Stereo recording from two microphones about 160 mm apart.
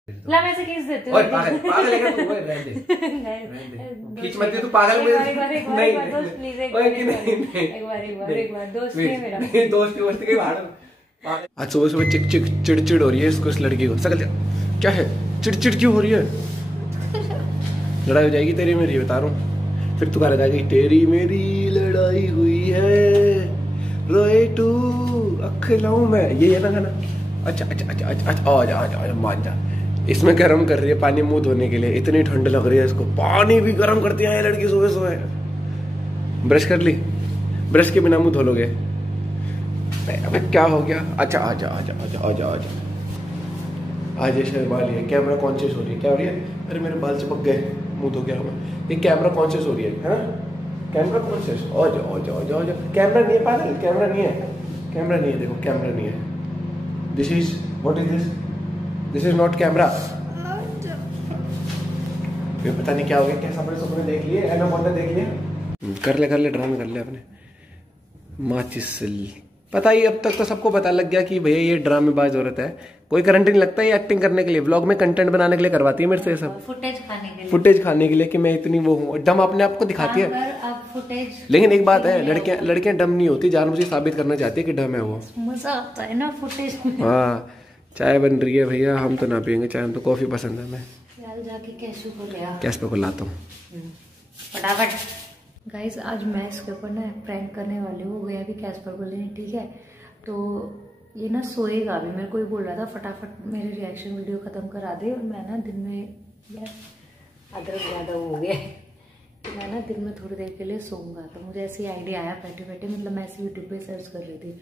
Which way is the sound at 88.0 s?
5° right (ahead or behind).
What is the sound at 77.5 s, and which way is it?
A man's voice, 10° left (ahead or behind).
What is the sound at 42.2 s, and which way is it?
Speech, 45° right (ahead or behind).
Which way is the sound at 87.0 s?
5° left (ahead or behind).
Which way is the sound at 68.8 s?
10° right (ahead or behind).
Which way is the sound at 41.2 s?
20° right (ahead or behind).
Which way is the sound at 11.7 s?
Centre (ahead or behind).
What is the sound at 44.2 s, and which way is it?
A man's voice, 5° left (ahead or behind).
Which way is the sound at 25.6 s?
10° left (ahead or behind).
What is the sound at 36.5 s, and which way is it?
A man's voice, centre (ahead or behind).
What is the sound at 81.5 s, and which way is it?
A man's voice, centre (ahead or behind).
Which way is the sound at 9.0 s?
15° right (ahead or behind).